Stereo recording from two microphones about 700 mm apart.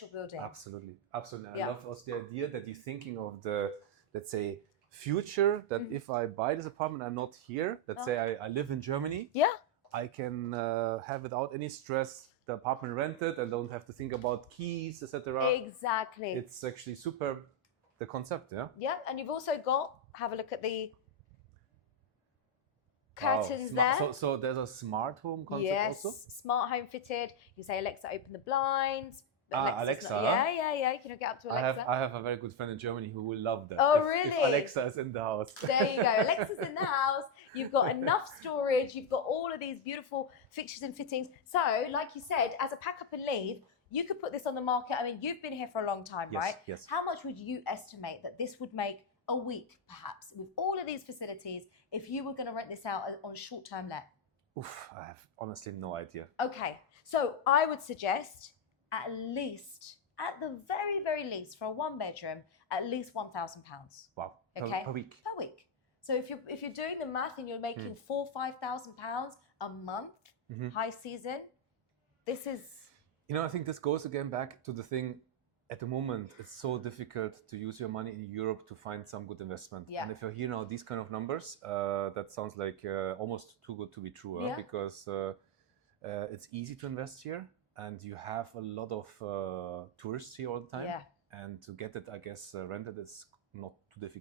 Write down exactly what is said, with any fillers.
building. Absolutely, absolutely. Yeah. I love also the idea that you're thinking of the, let's say, future, that mm-hmm. if I buy this apartment, I'm not here. Let's oh. say I, I live in Germany. Yeah. I can uh, have without any stress the apartment rented and don't have to think about keys, et cetera. Exactly. It's actually super, the concept, yeah? Yeah, and you've also got, have a look at the curtains wow. there. So, so there's a smart home concept yes, also? Yes, smart home fitted. You say, Alexa, open the blinds. Ah, Alexa. Not, yeah, yeah, yeah. You can get up to Alexa. I have, I have a very good friend in Germany who will love that. Oh, if, really? If Alexa is in the house. There you go. Alexa's in the house. You've got enough storage. You've got all of these beautiful fixtures and fittings. So, like you said, as a pack up and leave, you could put this on the market. I mean, you've been here for a long time, yes, right? Yes. How much would you estimate that this would make a week, perhaps, with all of these facilities, if you were going to rent this out on short-term let? Oof, I have honestly no idea. Okay. So, I would suggest, at least, at the very, very least, for a one bedroom, at least one thousand pounds. Wow. Okay. Per, per week. Per week. So if you're, if you're doing the math and you're making mm. four, five thousand pounds a month, mm-hmm. high season, this is... You know, I think this goes again back to the thing, at the moment, it's so difficult to use your money in Europe to find some good investment. Yeah. And if you're hearing now these kind of numbers, uh, that sounds like uh, almost too good to be true, yeah. uh, because uh, uh, it's easy to invest here. And you have a lot of uh, tourists here all the time. Yeah. And to get it, I guess, uh, rented is not too difficult.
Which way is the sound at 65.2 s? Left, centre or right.
Left.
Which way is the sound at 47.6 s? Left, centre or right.
Left.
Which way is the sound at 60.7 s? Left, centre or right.
Left.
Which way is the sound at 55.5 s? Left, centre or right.
Right.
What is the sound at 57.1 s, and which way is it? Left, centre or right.
A woman's voice, left.